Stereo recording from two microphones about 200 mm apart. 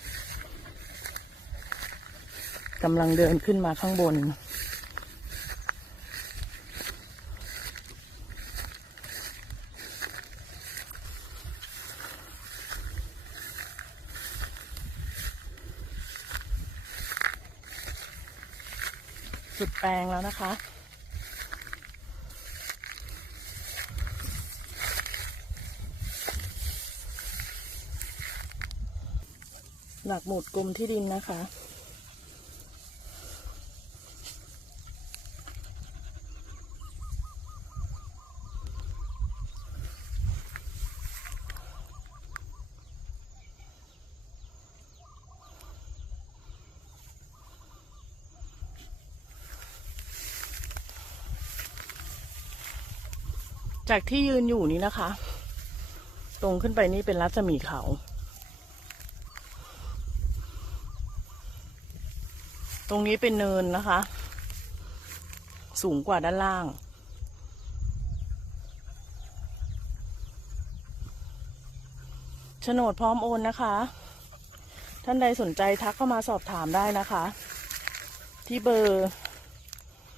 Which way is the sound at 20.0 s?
Centre (ahead or behind).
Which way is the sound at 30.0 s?
20° left (ahead or behind).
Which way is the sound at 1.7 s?
50° right (ahead or behind).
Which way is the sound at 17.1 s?
55° right (ahead or behind).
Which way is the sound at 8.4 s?
55° right (ahead or behind).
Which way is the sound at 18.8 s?
55° right (ahead or behind).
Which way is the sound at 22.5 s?
50° right (ahead or behind).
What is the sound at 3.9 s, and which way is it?
Speech, 15° left (ahead or behind).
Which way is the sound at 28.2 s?
55° right (ahead or behind).